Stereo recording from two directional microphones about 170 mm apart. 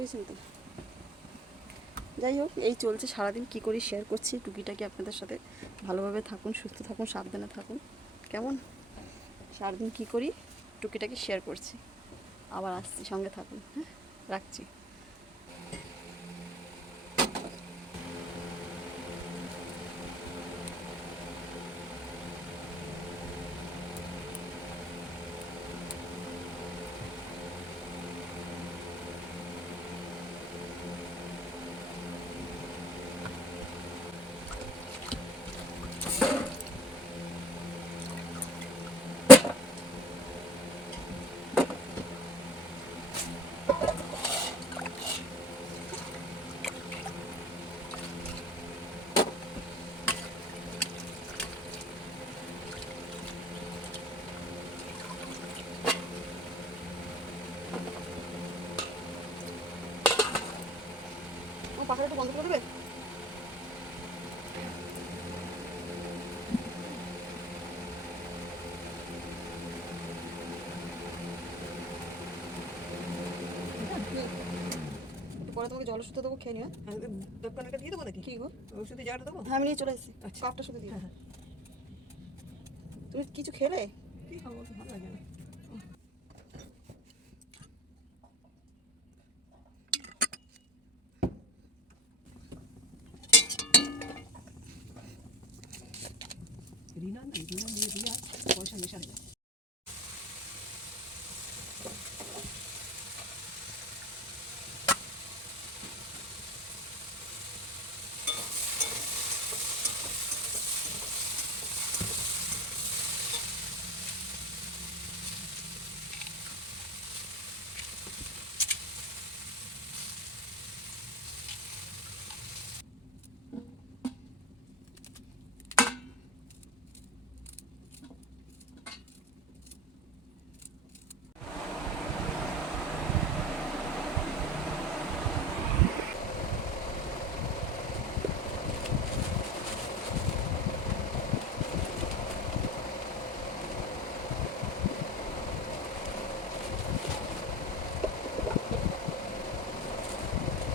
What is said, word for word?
বুঝেছেন তো? যাই হোক, এই চলছে সারাদিন, কী করি শেয়ার করছি টুকিটাকি আপনাদের সাথে। ভালোভাবে থাকুন, সুস্থ থাকুন, সাবধানে থাকুন, কেমন? সারাদিন কী করি টুকিটাকি শেয়ার করছি, আবার আসছি, সঙ্গে থাকুন। হ্যাঁ, রাখছি। পাখাটা বন্ধ করে দেবে? পরে তোমাকে জল ওষুধ দেবো, খেয়ে নিও। দোকানটা দিয়ে দেবো নাকি? কি গো, ওষুধের জায়গাটা দেবো? হ্যাঁ, আমি নিয়ে চলে এসেছি। আচ্ছা, কাপটা শুধু দিয়ে। হ্যাঁ, তুমি কিছু খেলে? কি খাবো, ভালো লাগে না। রিনা রিনা রিয়া পয়সা নেশা নেই।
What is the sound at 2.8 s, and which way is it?
Speech, 5° right (ahead or behind).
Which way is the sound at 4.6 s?
5° right (ahead or behind).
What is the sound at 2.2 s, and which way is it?
Speech, 25° right (ahead or behind).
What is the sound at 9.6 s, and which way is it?
Speech, 15° right (ahead or behind).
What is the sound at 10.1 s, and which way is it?
Speech, 5° right (ahead or behind).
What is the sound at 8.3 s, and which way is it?
Speech, 10° left (ahead or behind).